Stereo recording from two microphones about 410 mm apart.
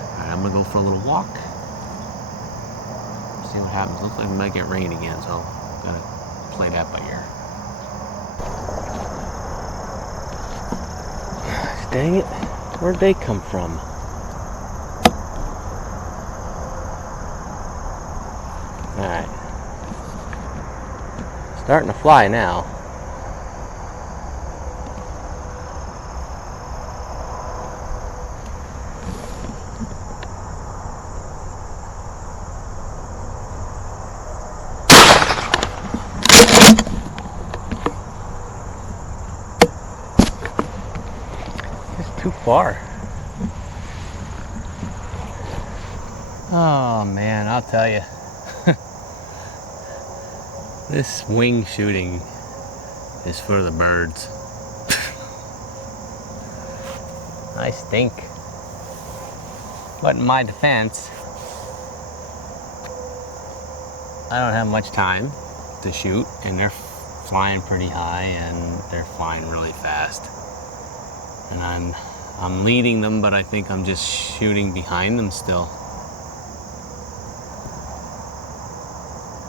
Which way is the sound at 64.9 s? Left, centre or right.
Left.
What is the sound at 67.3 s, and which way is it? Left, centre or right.
Cricket, left.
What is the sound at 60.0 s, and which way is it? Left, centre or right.
Cricket, left.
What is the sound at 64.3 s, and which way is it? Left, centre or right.
Speech, left.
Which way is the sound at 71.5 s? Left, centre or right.
Left.